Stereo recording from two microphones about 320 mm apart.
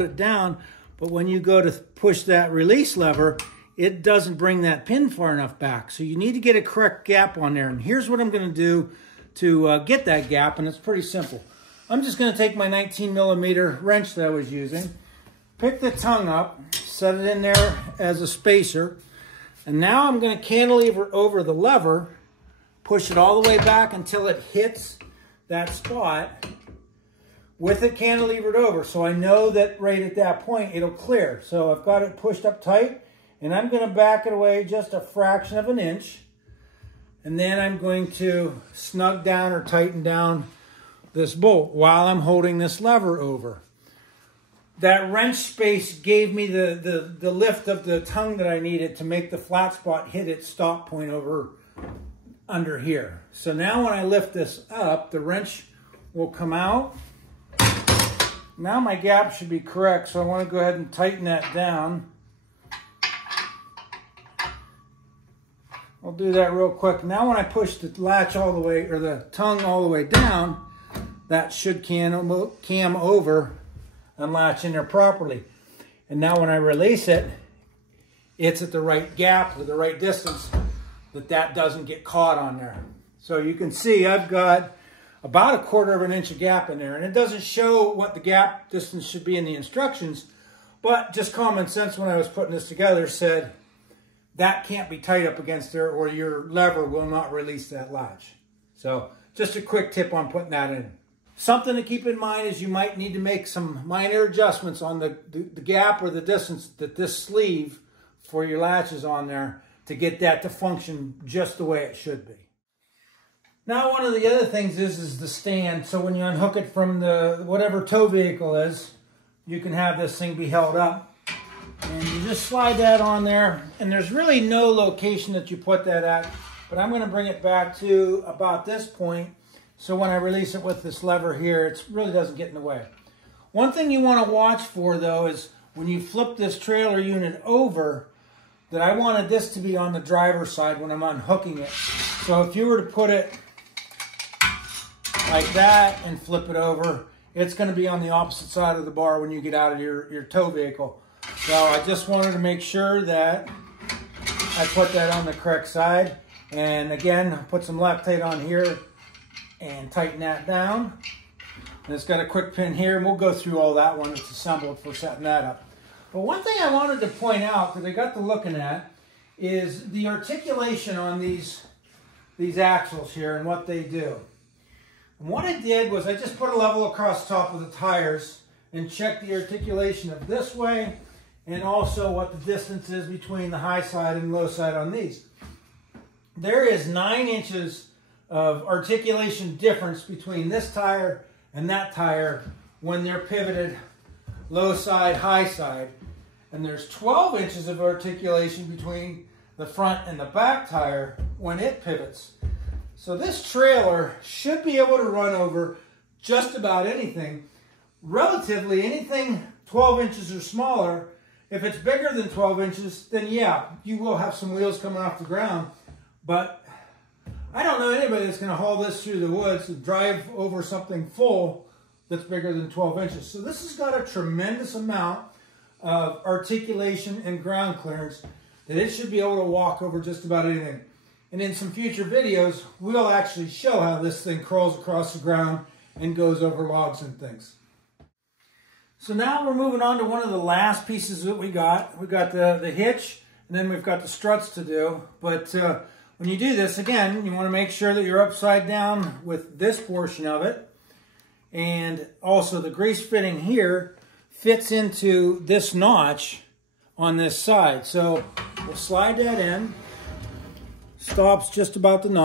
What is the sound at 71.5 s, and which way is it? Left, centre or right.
Speech, centre.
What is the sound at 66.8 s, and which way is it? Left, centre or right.
Speech, centre.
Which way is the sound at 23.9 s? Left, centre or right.
Centre.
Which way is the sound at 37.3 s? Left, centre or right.
Centre.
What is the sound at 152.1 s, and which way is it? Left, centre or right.
Speech, centre.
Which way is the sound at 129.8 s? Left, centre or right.
Centre.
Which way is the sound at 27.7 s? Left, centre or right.
Centre.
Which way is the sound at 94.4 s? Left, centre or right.
Centre.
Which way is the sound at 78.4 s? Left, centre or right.
Centre.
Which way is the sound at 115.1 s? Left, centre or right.
Centre.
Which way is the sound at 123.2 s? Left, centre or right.
Centre.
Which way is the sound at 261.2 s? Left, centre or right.
Centre.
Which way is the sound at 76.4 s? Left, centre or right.
Right.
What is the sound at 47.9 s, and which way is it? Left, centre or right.
Speech, centre.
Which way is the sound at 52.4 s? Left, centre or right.
Centre.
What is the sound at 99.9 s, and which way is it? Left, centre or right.
Speech, centre.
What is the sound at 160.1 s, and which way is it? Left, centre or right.
Speech, centre.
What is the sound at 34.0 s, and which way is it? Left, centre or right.
Speech, centre.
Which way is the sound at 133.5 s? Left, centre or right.
Centre.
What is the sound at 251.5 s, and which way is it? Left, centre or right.
Speech, centre.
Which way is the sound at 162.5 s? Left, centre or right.
Centre.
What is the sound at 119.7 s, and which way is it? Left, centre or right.
Speech, centre.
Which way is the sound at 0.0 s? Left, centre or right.
Centre.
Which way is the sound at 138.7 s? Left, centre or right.
Centre.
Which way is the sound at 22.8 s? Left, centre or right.
Right.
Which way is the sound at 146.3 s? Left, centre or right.
Centre.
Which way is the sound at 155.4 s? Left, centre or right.
Centre.